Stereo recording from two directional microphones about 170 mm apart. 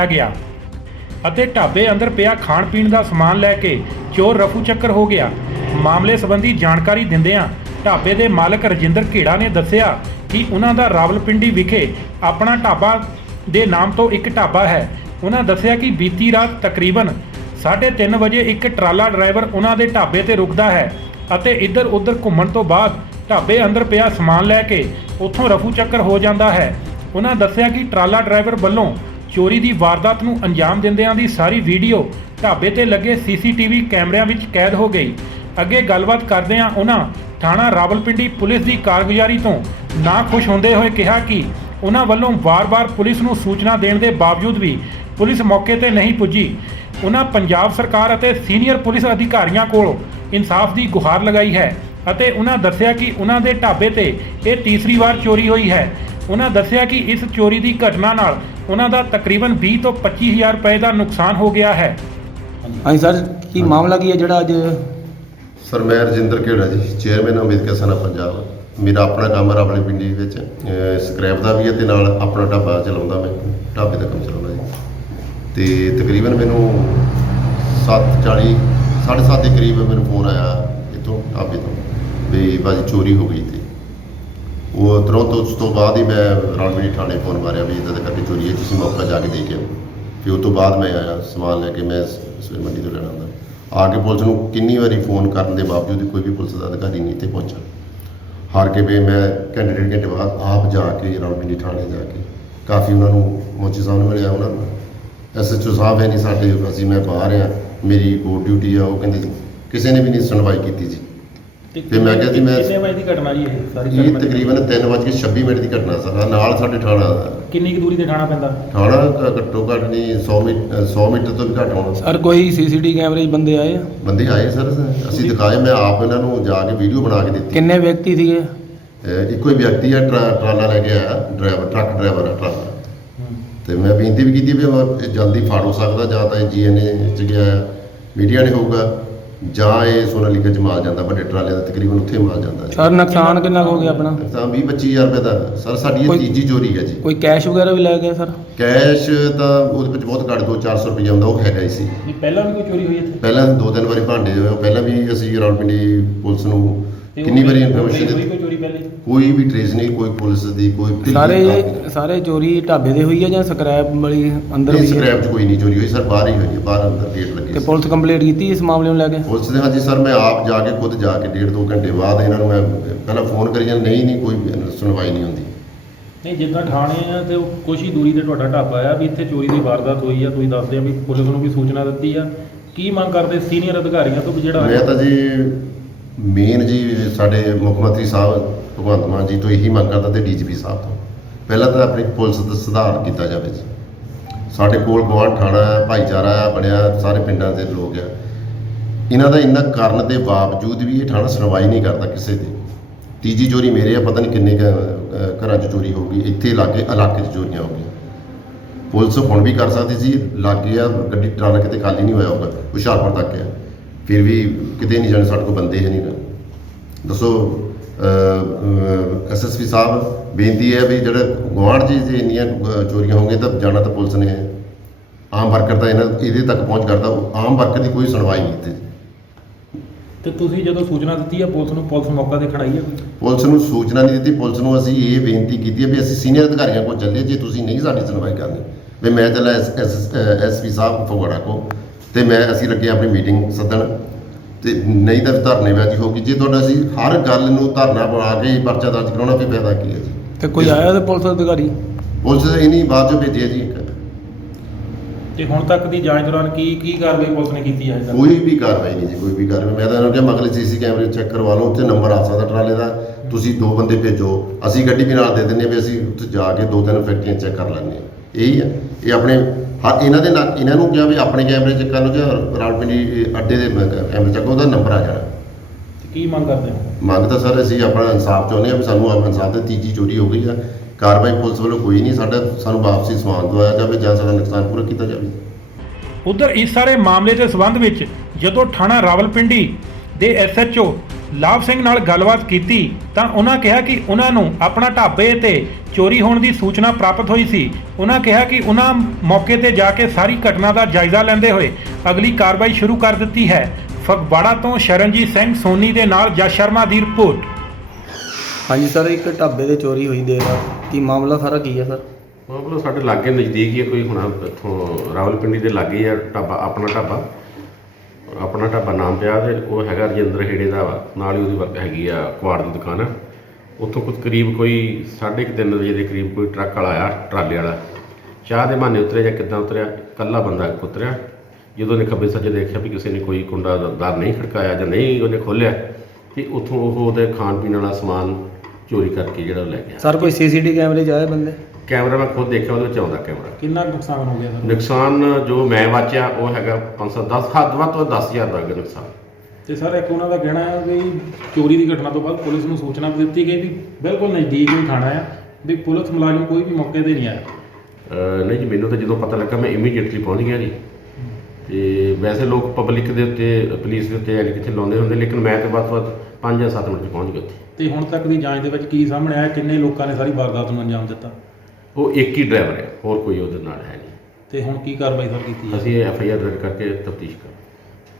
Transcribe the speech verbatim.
ਗਿਆ ਅਤੇ ਢਾਬੇ ਅੰਦਰ ਪਿਆ ਖਾਣ ਪੀਣ ਦਾ ਸਮਾਨ ਲੈ ਕੇ ਚੋਰ ਰਫੂ ਚੱਕਰ ਹੋ ਗਿਆ। ਮਾਮਲੇ ਸੰਬੰਧੀ ਜਾਣਕਾਰੀ ਦਿੰਦਿਆਂ ਢਾਬੇ ਦੇ ਮਾਲਕ ਰਜਿੰਦਰ ਘੇੜਾ ਨੇ ਦੱਸਿਆ ਕਿ ਉਹਨਾਂ ਦਾ ਰਾਵਲਪਿੰਡੀ ਵਿਖੇ ਆਪਣਾ ਢਾਬਾ ਦੇ ਨਾਮ ਤੋਂ ਇੱਕ ਢਾਬਾ ਹੈ। ਉਹਨਾਂ ਦੱਸਿਆ ਕਿ ਬੀਤੀ ਰਾਤ ਤਕਰੀਬਨ ਸਾਢੇ ਤਿੰਨ ਵਜੇ ਇੱਕ ਟਰਾਲਾ ਡਰਾਈਵਰ ਉਹਨਾਂ ਦੇ ਢਾਬੇ ਤੇ ਰੁਕਦਾ ਹੈ ਅਤੇ ਇੱਧਰ ਉੱਧਰ ਘੁੰਮਣ ਤੋਂ ਬਾਅਦ ਢਾਬੇ ਅੰਦਰ ਪਿਆ ਸਮਾਨ ਲੈ ਕੇ ਉੱਥੋਂ ਰਫੂ ਚੱਕਰ ਹੋ ਜਾਂਦਾ ਹੈ। ਉਹਨਾਂ ਦੱਸਿਆ ਕਿ ਟਰਾਲਾ ਡਰਾਈਵਰ ਵੱਲੋਂ ਚੋਰੀ ਦੀ ਵਾਰਦਾਤ ਨੂੰ ਅੰਜਾਮ ਦਿੰਦਿਆਂ ਦੀ ਸਾਰੀ ਵੀਡੀਓ ਢਾਬੇ ਤੇ ਲੱਗੇ ਸੀਸੀਟੀਵੀ ਕੈਮਰਿਆਂ ਵਿੱਚ ਕੈਦ ਹੋ ਗਈ। ਅੱਗੇ ਗੱਲਬਾਤ ਕਰਦਿਆਂ ਉਹਨਾਂ ਥਾਣਾ ਰਾਵਲਪਿੰਡੀ ਪੁਲਿਸ ਦੀ ਕਾਰਗੁਜ਼ਾਰੀ ਤੋਂ ਨਾ ਖੁਸ਼ ਹੁੰਦੇ ਹੋਏ ਕਿਹਾ ਕਿ ਉਹਨਾਂ ਵੱਲੋਂ ਵਾਰ-ਵਾਰ ਪੁਲਿਸ ਨੂੰ ਸੂਚਨਾ ਦੇਣ ਦੇ ਬਾਵਜੂਦ ਵੀ ਪੁਲਿਸ ਮੌਕੇ ਤੇ ਨਹੀਂ ਪੁੱਜੀ। ਉਹਨਾਂ ਪੰਜਾਬ ਸਰਕਾਰ ਅਤੇ ਸੀਨੀਅਰ ਪੁਲਿਸ ਅਧਿਕਾਰੀਆਂ ਕੋਲ ਇਨਸਾਫ ਦੀ ਗੁਹਾਰ ਲਗਾਈ ਹੈ ਅਤੇ ਉਹਨਾਂ ਦੱਸਿਆ ਕਿ ਉਹਨਾਂ ਦੇ ਢਾਬੇ ਤੇ ਇਹ ਤੀਸਰੀ ਵਾਰ ਚੋਰੀ ਹੋਈ ਹੈ। ਉਹਨਾਂ ਦੱਸਿਆ ਕਿ ਇਸ ਚੋਰੀ ਦੀ ਘਟਨਾ ਨਾਲ ਉਹਨਾਂ ਦਾ ਤਕਰੀਬਨ ਵੀਹ ਤੋਂ ਪੱਚੀ ਹਜ਼ਾਰ ਰੁਪਏ ਦਾ ਨੁਕਸਾਨ ਹੋ ਗਿਆ ਹੈ। ਹਾਂਜੀ ਸਰ, ਕੀ ਮਾਮਲਾ ਕੀ ਹੈ ਜਿਹੜਾ ਅੱਜ? ਸਰ ਮੈਂ ਰਜਿੰਦਰ ਘੇੜਾ ਜੀ, ਚੇਅਰਮੈਨ ਅੰਬੇਦਕਰ ਸੈਨਾ ਪੰਜਾਬ। ਮੇਰਾ ਆਪਣਾ ਕੰਮ ਰਾਵਲਪਿੰਡੀ ਵਿੱਚ ਸਕ੍ਰੈਪ ਦਾ ਵੀ ਹੈ ਤੇ ਨਾਲ ਆਪਣਾ ਢਾਬਾ ਚਲਾਉਂਦਾ, ਮੈਂ ਢਾਬੇ ਦਾ ਕੰਮ ਚਲਾਉਂਦਾ ਜੀ। ਤੇ ਤਕਰੀਬਨ ਮੈਨੂੰ ਸੱਤ ਚਾਲੀ ਸਾਢੇ ਸੱਤ ਦੇ ਕਰੀਬ ਮੈਨੂੰ ਫੋਨ ਆਇਆ ਇੱਥੋਂ ਢਾਬੇ ਤੋਂ ਵੀ ਭਾਜੀ ਚੋਰੀ ਹੋ ਗਈ। ਤੇ ਉਹ ਤੁਰੰਤ ਉਸ ਤੋਂ ਬਾਅਦ ਹੀ ਮੈਂ ਰਾਵਲਪਿੰਡੀ ਥਾਣੇ ਫੋਨ ਮਾਰਿਆ ਵੀ ਇੱਦਾਂ ਕਰਕੇ ਚੋਰੀ ਹੈ, ਤੁਸੀਂ ਮੌਕਾ ਜਾ ਕੇ ਦੇ ਕੇ ਆਓ। ਫਿਰ ਉਸ ਤੋਂ ਬਾਅਦ ਮੈਂ ਆਇਆ ਸਮਾਨ ਲੈ ਕੇ, ਮੈਂ ਸਵੇਰ ਮੰਡੀ ਤੋਂ ਲੈਣਾ ਹੁੰਦਾ। ਆ ਕੇ ਪੁਲਿਸ ਨੂੰ ਕਿੰਨੀ ਵਾਰੀ ਫੋਨ ਕਰਨ ਦੇ ਬਾਵਜੂਦ ਕੋਈ ਵੀ ਪੁਲਿਸ ਦਾ ਅਧਿਕਾਰੀ ਨਹੀਂ ਇੱਥੇ ਪਹੁੰਚਾ। ਹਾਰ ਕੇ ਵੀ ਮੈਂ ਘੰਟੇ ਡੇਢ ਘੰਟੇ ਬਾਅਦ ਆਪ ਜਾ ਕੇ ਰਾਵਲਪਿੰਡੀ ਥਾਣੇ ਜਾ ਕੇ ਕਾਫੀ ਉਹਨਾਂ ਨੂੰ ਮੋਚੀ ਸਾਹਿਬ ਨੂੰ ਮਿਲਿਆ। ਉਹਨਾਂ ਨੂੰ ਐਸ ਐਚ ਓ ਸਾਹਿਬ ਹੈ ਨਹੀਂ ਸਾਡੇ, ਅਸੀਂ ਮੈਂ ਬਾਹਰ ਆ, ਮੇਰੀ ਕੋਰਟ ਡਿਊਟੀ ਆ। ਉਹ ਕਹਿੰਦੇ ਕਿਸੇ ਨੇ ਵੀ ਨਹੀਂ ਸੁਣਵਾਈ ਕੀਤੀ ਜੀ। ਤੇ ਮੈਂ ਕਿਹਾ ਜੀ ਮੈਂ ਕਿੰਨੇ ਵਜੇ ਦੀ ਘਟਨਾ ਜੀ ਇਹ ਸਾਰੀ? ਇਹ ਤਕਰੀਬਨ ਤਿੰਨ ਵੱਜ ਕੇ ਛੱਬੀ ਮਿੰਟ ਦੀ ਘਟਨਾ ਸਰ। ਨਾਲ ਸਾਡੇ ਥਾਣਾ ਕਿੰਨੀ ਕੁ ਦੂਰੀ ਤੇ ਥਾਣਾ ਪੈਂਦਾ? ਥਾਣਾ ਘੱਟੋ ਘੱਟ ਨਹੀਂ ਸੌ ਮੀਟਰ ਸੌ ਮੀਟਰ ਤੋਂ ਵੀ ਘੱਟ ਹੋਣਾ ਸਰ। ਕੋਈ ਸੀਸੀਟੀਵੀ ਕੈਮਰੇ 'ਚ ਬੰਦੇ ਆਏ ਆ? ਬੰਦੇ ਆਏ ਸਰ, ਅਸੀਂ ਦਿਖਾਏ, ਮੈਂ ਆਪ ਇਹਨਾਂ ਨੂੰ ਜਾ ਕੇ ਵੀਡੀਓ ਬਣਾ ਕੇ ਦਿੱਤੀ। ਕਿੰਨੇ ਵਿਅਕਤੀ ਸੀਗੇ? ਇੱਕੋ ਹੀ ਵਿਅਕਤੀ ਆ, ਟਰਾਲਾ ਲੈ ਕੇ ਆਇਆ, ਡਰਾਈਵਰ ਟਰੱਕ ਡਰਾਈਵਰ ਆ ਟਰਾਲਾ। ਤੇ ਮੈਂ ਬੇਨਤੀ ਵੀ ਕੀਤੀ ਵੀ ਜਲਦੀ ਫੜ ਹੋ ਸਕਦਾ, ਜਾਂ ਤਾਂ ਇਹ ਜੀ ਐਨ ਏ 'ਚ ਗਿਆ ਮੀਡੀਆ ਨੇ ਹੋਊਗਾ, ਜਾਂ ਇਹ ਸੋਨਾਲੀਕਾ 'ਚ ਮਾਲ ਜਾਂਦਾ, ਵੱਡੇ ਟਰਾਲੇ ਦਾ ਤਕਰੀਬਨ ਉੱਥੇ ਮਾਲ ਜਾਂਦਾ। ਸਰ ਨੁਕਸਾਨ ਕਿੰਨਾ ਹੋ ਗਿਆ ਆਪਣਾ? ਨੁਕਸਾਨ ਵੀਹ ਪੱਚੀ ਹਜ਼ਾਰ ਰੁਪਏ ਦਾ ਸਰ। ਸਾਡੀ ਇਹ ਤੀਜੀ ਚੋਰੀ ਹੈ ਜੀ। ਕੋਈ ਕੈਸ਼ ਵਗੈਰਾ ਵੀ ਲੈ ਗਏ ਸਰ? ਕੈਸ਼ ਤਾਂ ਉਹਦੇ ਵਿੱਚ ਬਹੁਤ ਘੱਟ ਦੋ ਚਾਰ ਸੌ ਰੁਪਈਆ ਹੁੰਦਾ, ਉਹ ਹੈਗਾ ਹੀ ਸੀ। ਪਹਿਲਾਂ ਵੀ ਕੋਈ ਚੋਰੀ ਹੋਈ ਇੱਥੇ? ਪਹਿਲਾਂ ਦੋ ਤਿੰਨ ਵਾਰੀ ਭਾਂਡੇ ਹੋਏ, ਪਹਿਲਾਂ ਵੀ ਅਸੀਂ ਰਾਵਲਪਿੰਡੀ ਪੁਲਿਸ ਨੂੰ ਕਿੰਨੀ ਵਾਰੀ ਇਨਫੋਰਮੇਸ਼ਨ ਦਿੱਤੀ, ਕੋਈ ਵੀ ਟ੍ਰੇਸ ਨਹੀਂ, ਕੋਈ ਪੁਲਿਸ ਦੀ ਕੋਈ। ਸਾਰੇ ਸਾਰੇ ਚੋਰੀ ਢਾਬੇ ਦੇ ਹੋਈ ਹੈ ਜਾਂ ਸਕ੍ਰੈਪ ਵਾਲੀ ਅੰਦਰ ਹੋਈ ਹੈ? ਸਕ੍ਰੈਪ 'ਚ ਕੋਈ ਨਹੀਂ ਚੋਰੀ ਹੋਈ ਸਰ, ਬਾਹਰ ਹੀ ਹੋਈ ਹੈ, ਬਾਹਰ ਅੰਦਰ ਗੇਟ ਲੱਗੇ। ਤੇ ਪੁਲਿਸ ਕੰਪਲੇਂਟ ਕੀਤੀ ਇਸ ਮਾਮਲੇ ਨੂੰ ਲੈ ਕੇ? ਪੁਲਿਸ ਨੇ ਹਾਂਜੀ ਸਰ, ਮੈਂ ਆਪ ਜਾ ਕੇ ਖੁਦ ਜਾ ਕੇ ਡੇਢ ਦੋ ਘੰਟੇ ਬਾਅਦ ਇਹਨਾਂ ਨੂੰ ਮੈਂ ਪਹਿਲਾਂ ਫੋਨ ਕਰੀ ਜਾਂ ਨਹੀਂ ਨਹੀਂ ਕੋਈ ਸੁਣਵਾਈ ਨਹੀਂ ਹੁੰਦੀ। ਨਹੀਂ ਜਿੱਦਾਂ ਥਾਣੇ ਆ ਤੇ ਕੁਛ ਹੀ ਦੂਰੀ ਤੇ ਤੁਹਾਡਾ ਢਾਬਾ ਆ, ਵੀ ਇੱਥੇ ਚੋਰੀ ਦੀ ਵਾਰਦਾਤ ਹੋਈ ਆ, ਤੁਸੀਂ ਦੱਸਦੇ ਆ ਵੀ ਪੁਲਿਸ ਨੂੰ ਵੀ ਸੂਚਨਾ ਦਿੱਤੀ ਆ, ਕੀ ਮੰਗ ਕਰਦੇ ਸੀਨੀਅਰ ਅਧਿਕਾਰੀਆਂ ਤੋਂ? ਜਿਹੜਾ ਮੈਂ ਤਾਂ ਜੀ ਮੇਨ ਜੀ ਸਾਡੇ ਮੁੱਖ ਮੰਤਰੀ ਸਾਹਿਬ ਭਗਵੰਤ ਮਾਨ ਜੀ ਤੋਂ ਇਹੀ ਮੰਗ ਕਰਦਾ ਤੇ ਡੀ ਜੀ ਪੀ ਸਾਹਿਬ ਤੋਂ, ਪਹਿਲਾਂ ਤਾਂ ਆਪਣੀ ਪੁਲਿਸ ਦਾ ਸੁਧਾਰ ਕੀਤਾ ਜਾਵੇ ਜੀ। ਸਾਡੇ ਕੋਲ ਗੁਆਂਢ ਥਾਣਾ ਭਾਈਚਾਰਾ ਬਣਿਆ, ਸਾਰੇ ਪਿੰਡਾਂ ਦੇ ਲੋਕ ਆ, ਇਹਨਾਂ ਦਾ ਇੰਨਾ ਕਰਨ ਦੇ ਬਾਵਜੂਦ ਵੀ ਇਹ ਥਾਣਾ ਸੁਣਵਾਈ ਨਹੀਂ ਕਰਦਾ ਕਿਸੇ ਦੀ। ਤੀਜੀ ਚੋਰੀ ਮੇਰੇ ਆ, ਪਤਾ ਨਹੀਂ ਕਿੰਨੇ ਘਰਾਂ 'ਚ ਚੋਰੀ ਹੋਊਗੀ, ਇੱਥੇ ਇਲਾਕੇ ਇਲਾਕੇ 'ਚ ਚੋਰੀਆਂ ਹੋ ਗਈਆਂ। ਪੁਲਿਸ ਹੁਣ ਵੀ ਕਰ ਸਕਦੀ ਸੀ, ਲੱਗ ਗਿਆ ਗੱਡੀ ਟਰਾਲਾ ਕਿਤੇ ਖਾਲੀ ਨਹੀਂ ਹੋਇਆ ਹੋਗਾ, ਹੁਸ਼ਿਆਰਪੁਰ ਤੱਕ ਹੈ, ਫਿਰ ਵੀ ਕਿਤੇ ਨਹੀਂ ਜਾਣੇ, ਸਾਡੇ ਕੋਲ ਬੰਦੇ ਹੈ ਨਹੀਂ ਨਾ। ਦੱਸੋ ਐਸ ਐਸ ਪੀ ਸਾਹਿਬ, ਬੇਨਤੀ ਹੈ ਵੀ ਜਿਹੜੇ ਗੁਆਂਢ ਜੀ ਜੇ ਇੰਨੀਆਂ ਚੋਰੀਆਂ ਹੋਣਗੀਆਂ ਤਾਂ ਜਾਣਾ ਤਾਂ ਪੁਲਿਸ ਨੇ ਹੈ, ਆਮ ਵਰਕਰ ਤਾਂ ਇਹਨਾਂ ਇਹਦੇ ਤੱਕ ਪਹੁੰਚ ਕਰਦਾ, ਆਮ ਵਰਕਰ ਦੀ ਕੋਈ ਸੁਣਵਾਈ ਨਹੀਂ ਇੱਥੇ। ਤੇ ਤੁਸੀਂ ਜਦੋਂ ਸੂਚਨਾ ਦਿੱਤੀ ਹੈ ਪੁਲਿਸ ਨੂੰ, ਪੁਲਿਸ ਮੌਕਾ ਦੇਖਣ ਆਈ ਹੈ? ਪੁਲਿਸ ਨੂੰ ਸੂਚਨਾ ਨਹੀਂ ਦਿੱਤੀ, ਪੁਲਿਸ ਨੂੰ ਅਸੀਂ ਇਹ ਬੇਨਤੀ ਕੀਤੀ ਹੈ ਵੀ ਅਸੀਂ ਸੀਨੀਅਰ ਅਧਿਕਾਰੀਆਂ ਕੋਲ ਚੱਲੇ, ਜੇ ਤੁਸੀਂ ਨਹੀਂ ਸਾਡੀ ਸੁਣਵਾਈ ਕਰਨੀ ਵੀ ਮੈਂ ਚੱਲਾਂ ਐਸ ਐਸ ਪੀ ਸਾਹਿਬ ਫਗਵਾੜਾ ਕੋਲ, ਅਤੇ ਮੈਂ ਅਸੀਂ ਲੱਗੇ ਆਪਣੀ ਮੀਟਿੰਗ ਸੱਦਣ, ਅਤੇ ਨਹੀਂ ਤਾਂ ਧਰਨੇਬਾਜ਼ੀ ਹੋਊਗੀ। ਜੇ ਤੁਹਾਡਾ ਅਸੀਂ ਹਰ ਗੱਲ ਨੂੰ ਧਰਨਾ ਬਣਾ ਕੇ ਪਰਚਾ ਦਰਜ ਕਰਾਉਣਾ ਵੀ ਫਾਇਦਾ ਕੀ ਹੈ ਜੀ? ਅਤੇ ਕੋਈ ਆਇਆ ਤਾਂ ਪੁਲਿਸ ਅਧਿਕਾਰੀ? ਪੁਲਿਸ ਇਹ ਨਹੀਂ ਬਾਅਦ 'ਚੋਂ ਭੇਜਿਆ ਜੀ। ਇੱਕ ਤੇ ਹੁਣ ਤੱਕ ਦੀ ਜਾਂਚ ਦੌਰਾਨ ਕੀ ਕੀ ਕਾਰਵਾਈ ਪੁਲਿਸ ਨੇ ਕੀਤੀ ਹੈ? ਕੋਈ ਵੀ ਕਾਰਵਾਈ ਨਹੀਂ ਜੀ, ਕੋਈ ਵੀ ਕਾਰਵਾਈ। ਮੈਂ ਤਾਂ ਇਹਨਾਂ ਨੂੰ ਕਿਹਾ ਮਗਲੇ ਸੀ ਸੀ ਕੈਮਰੇ ਚੈੱਕ ਕਰਵਾ ਲਓ, ਉੱਥੇ ਨੰਬਰ ਆ ਸਕਦਾ ਟਰਾਲੇ ਦਾ, ਤੁਸੀਂ ਦੋ ਬੰਦੇ ਭੇਜੋ, ਅਸੀਂ ਗੱਡੀ ਵੀ ਨਾਲ ਦੇ ਦਿੰਦੇ ਵੀ ਅਸੀਂ ਉੱਥੇ ਜਾ ਕੇ ਦੋ ਤਿੰਨ ਫੈਕਟਰੀਆਂ ਚੈੱਕ ਕਰ ਲੈਂਦੇ ਹਾਂ। ਇਹੀ ਹੈ, ਇਹ ਆਪਣੇ ਹਰ ਇਹਨਾਂ ਦੇ ਨਾਲ ਇਹਨਾਂ ਨੂੰ ਕਿਹਾ ਵੀ ਆਪਣੇ ਕੈਮਰੇ ਚੈੱਕ ਕਰ ਲਓ, ਜਾਂ ਰਾਵਲਪਿੰਡੀ ਅੱਡੇ ਦੇ ਕੈਮਰੇ ਚੈੱਕ, ਉਹਦਾ ਨੰਬਰ ਆ ਜਾਣਾ। ਕੀ ਮੰਗ ਕਰਦੇ ਹੋ? ਮੰਗ ਤਾਂ ਸਰ ਅਸੀਂ ਆਪਣਾ ਇਨਸਾਫ ਚਾਹੁੰਦੇ ਹਾਂ ਵੀ ਸਾਨੂੰ ਆਪਣਾ ਇਨਸਾਫ ਦੀ ਤੀਜੀ ਚੋਰੀ ਹੋ ਗਈ ਆ, ਕਾਰਵਾਈ ਪੁਲਿਸ ਵੱਲੋਂ ਕੋਈ ਨਹੀਂ, ਸਾਡਾ ਸਾਨੂੰ ਵਾਪਸੀ ਸਮਾਨ ਦਵਾਇਆ ਜਾਵੇ ਜਾਂ ਸਾਡਾ ਨੁਕਸਾਨ ਪੂਰਾ ਕੀਤਾ ਜਾਵੇ। ਉਧਰ ਇਸ ਸਾਰੇ ਮਾਮਲੇ ਦੇ ਸਬੰਧ ਵਿੱਚ ਜਦੋਂ ਥਾਣਾ ਰਾਵਲਪਿੰਡੀ ਦੇ ਐਸ ਐਚ ਓ ਲਾਭ ਸਿੰਘ ਨਾਲ ਗੱਲਬਾਤ ਕੀਤੀ ਤਾਂ ਉਹਨਾਂ ਕਿਹਾ ਕਿ ਉਹਨਾਂ ਨੂੰ ਆਪਣਾ ਢਾਬੇ ਤੇ ਚੋਰੀ ਹੋਣ ਦੀ ਸੂਚਨਾ ਪ੍ਰਾਪਤ ਹੋਈ ਸੀ। ਉਹਨਾਂ ਕਿਹਾ ਕਿ ਉਹਨਾਂ ਮੌਕੇ ਤੇ ਜਾ ਕੇ ਸਾਰੀ ਘਟਨਾ ਦਾ ਜਾਇਜ਼ਾ ਲੈਂਦੇ ਹੋਏ ਅਗਲੀ ਕਾਰਵਾਈ ਸ਼ੁਰੂ ਕਰ ਦਿੱਤੀ ਹੈ। ਫਗਵਾੜਾ ਤੋਂ ਸ਼ਰਨਜੀਤ ਸਿੰਘ ਸੋਨੀ ਦੇ ਨਾਲ ਜਸ ਸ਼ਰਮਾ ਦੀ ਰਿਪੋਰਟ। ਹਾਂਜੀ ਸਰ, ਇੱਕ ਢਾਬੇ ਤੇ ਚੋਰੀ ਹੋਈ ਦੇਰ ਰਾਤ, ਕੀ ਮਾਮਲਾ ਸਾਰਾ ਕੀ ਹੈ ਸਰ? ਮਾਮਲਾ ਸਾਡੇ ਲਾਗੇ ਨਜ਼ਦੀਕ ਹੀ ਹੈ, ਕੋਈ ਹੁਣ ਇੱਥੋਂ ਰਾਵਲਪਿੰਡੀ ਦੇ ਲਾਗੇ ਆ ਢਾਬਾ, ਆਪਣਾ ਢਾਬਾ ਆਪਣਾ ਢਾਬਾ ਨਾਮ ਪਿਆ, ਅਤੇ ਉਹ ਹੈਗਾ ਰਜਿੰਦਰ ਹੇੜੇ ਦਾ ਵਾ, ਨਾਲ ਹੀ ਉਹਦੀ ਵਰਕ ਹੈਗੀ ਆ ਕੁਆੜ ਦੀ ਦੁਕਾਨ ਆ। ਉੱਥੋਂ ਕੁਝ ਕਰੀਬ ਕੋਈ ਸਾਢੇ ਕੁ ਤਿੰਨ ਵਜੇ ਦੇ ਕਰੀਬ ਕੋਈ ਟਰੱਕ ਵਾਲਾ ਆਇਆ, ਟਰਾਲੇ ਵਾਲਾ, ਚਾਹ ਦੇ ਬਹਾਨੇ ਉਤਰਿਆ ਜਾਂ ਕਿੱਦਾਂ ਉਤਰਿਆ, ਇਕੱਲਾ ਬੰਦਾ ਉਤਰਿਆ। ਜਦੋਂ ਉਹਨੇ ਖੱਬੇ ਸੱਜੇ ਦੇਖਿਆ ਵੀ ਕਿਸੇ ਨੇ ਕੋਈ ਕੁੰਡਾ ਦਰ ਨਹੀਂ ਖੜਕਾਇਆ ਜਾਂ ਨਹੀਂ ਉਹਨੇ ਖੋਲ੍ਹਿਆ, ਅਤੇ ਉੱਥੋਂ ਉਹ ਉਹਦੇ ਖਾਣ ਪੀਣ ਵਾਲਾ ਸਮਾਨ ਚੋਰੀ ਕਰਕੇ ਜਿਹੜਾ ਲੈ ਗਿਆ। ਸਰ ਕੋਈ ਸੀ ਸੀ ਟੀ ਕੈਮਰੇ 'ਚ ਆਏ ਬੰਦੇ? ਕੈਮਰਾ ਮੈਂ ਖੁਦ ਦੇਖਿਆ, ਉਹਦੇ ਵਿੱਚ ਆਉਂਦਾ ਕੈਮਰਾ। ਕਿੰਨਾ ਨੁਕਸਾਨ ਹੋ ਗਿਆ? ਨੁਕਸਾਨ ਜੋ ਮੈਂ ਵਾਚਿਆ ਉਹ ਹੈਗਾ ਪੰਜ ਸੌ ਦਸ ਹੱਦ ਵੱਧ ਤੋਂ ਦਸ ਹਜ਼ਾਰ ਦਾ ਹੈਗਾ ਨੁਕਸਾਨ। ਅਤੇ ਸਰ ਇੱਕ ਉਹਨਾਂ ਦਾ ਕਹਿਣਾ ਹੈ ਵੀ ਚੋਰੀ ਦੀ ਘਟਨਾ ਤੋਂ ਬਾਅਦ ਪੁਲਿਸ ਨੂੰ ਸੂਚਨਾ ਦਿੱਤੀ ਗਈ ਵੀ ਬਿਲਕੁਲ ਨਜ਼ਦੀਕ ਹੀ ਥਾਣਾ ਆ, ਵੀ ਪੁਲਿਸ ਮੁਲਾਜ਼ਮ ਕੋਈ ਵੀ ਮੌਕੇ 'ਤੇ ਨਹੀਂ ਆਇਆ। ਨਹੀਂ ਜੀ, ਮੈਨੂੰ ਤਾਂ ਜਦੋਂ ਪਤਾ ਲੱਗਾ ਮੈਂ ਇਮੀਡੀਏਟਲੀ ਪਹੁੰਚ ਗਿਆ ਜੀ। ਅਤੇ ਵੈਸੇ ਲੋਕ ਪਬਲਿਕ ਦੇ ਉੱਤੇ ਪੁਲਿਸ ਦੇ ਉੱਤੇ ਕਿੱਥੇ ਲਾਉਂਦੇ ਹੁੰਦੇ, ਲੇਕਿਨ ਮੈਂ ਤਾਂ ਵੱਧ ਤੋਂ ਵੱਧ ਪੰਜ ਜਾਂ ਸੱਤ ਮਿੰਟ 'ਚ ਪਹੁੰਚ ਗਿਆ ਉੱਥੇ। ਅਤੇ ਹੁਣ ਤੱਕ ਦੀ ਜਾਂਚ ਦੇ ਵਿੱਚ ਕੀ ਸਾਹਮਣੇ ਆਇਆ? ਕਿੰਨੇ ਲੋਕਾਂ ਨੇ ਸਾਰੀ ਵਾਰਦਾਤ ਨੂੰ ਅੰਜਾਮ ਦਿੱਤਾ? ਉਹ ਇੱਕ ਹੀ ਡਰਾਈਵਰ ਹੈ, ਹੋਰ ਕੋਈ ਉਹਦੇ ਨਾਲ ਹੈ ਨਹੀਂ। ਅਤੇ ਹੁਣ ਕੀ ਕਾਰਵਾਈ ਸਰ ਕੀਤੀ? ਅਸੀਂ ਐਫ ਆਈ ਆਰ ਦਰਜ ਕਰਕੇ ਤਫਤੀਸ਼ ਕਰ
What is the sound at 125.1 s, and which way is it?
A man's voice, 30° left (ahead or behind).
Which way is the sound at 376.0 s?
Centre (ahead or behind).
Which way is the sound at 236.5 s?
5° left (ahead or behind).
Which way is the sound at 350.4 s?
25° left (ahead or behind).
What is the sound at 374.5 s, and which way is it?
A man's voice, 20° left (ahead or behind).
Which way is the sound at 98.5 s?
5° left (ahead or behind).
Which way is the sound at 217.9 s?
5° left (ahead or behind).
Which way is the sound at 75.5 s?
5° left (ahead or behind).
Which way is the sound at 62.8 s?
10° right (ahead or behind).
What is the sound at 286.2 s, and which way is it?
A man's voice, 25° right (ahead or behind).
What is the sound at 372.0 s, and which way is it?
A man's voice, centre (ahead or behind).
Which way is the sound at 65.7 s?
5° left (ahead or behind).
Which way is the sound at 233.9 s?
5° left (ahead or behind).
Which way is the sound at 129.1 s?
5° left (ahead or behind).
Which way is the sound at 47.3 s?
20° right (ahead or behind).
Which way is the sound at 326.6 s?
5° left (ahead or behind).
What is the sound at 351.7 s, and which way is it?
A man's voice, 20° left (ahead or behind).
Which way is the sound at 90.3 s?
Centre (ahead or behind).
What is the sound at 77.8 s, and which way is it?
A man's voice, 5° left (ahead or behind).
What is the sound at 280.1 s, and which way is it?
A man's voice, 10° left (ahead or behind).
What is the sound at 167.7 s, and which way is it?
A man's voice, 10° right (ahead or behind).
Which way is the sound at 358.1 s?
Centre (ahead or behind).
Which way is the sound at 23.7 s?
25° right (ahead or behind).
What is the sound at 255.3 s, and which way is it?
A man's voice, 30° left (ahead or behind).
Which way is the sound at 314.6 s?
5° left (ahead or behind).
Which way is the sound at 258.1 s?
5° left (ahead or behind).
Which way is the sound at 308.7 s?
15° right (ahead or behind).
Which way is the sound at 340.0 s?
15° right (ahead or behind).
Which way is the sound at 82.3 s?
Centre (ahead or behind).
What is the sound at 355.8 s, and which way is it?
A man's voice, 25° left (ahead or behind).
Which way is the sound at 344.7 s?
Centre (ahead or behind).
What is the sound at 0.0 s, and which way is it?
Speech, 25° right (ahead or behind).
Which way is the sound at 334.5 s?
5° left (ahead or behind).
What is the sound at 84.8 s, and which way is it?
A man's voice, 5° left (ahead or behind).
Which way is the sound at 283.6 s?
10° left (ahead or behind).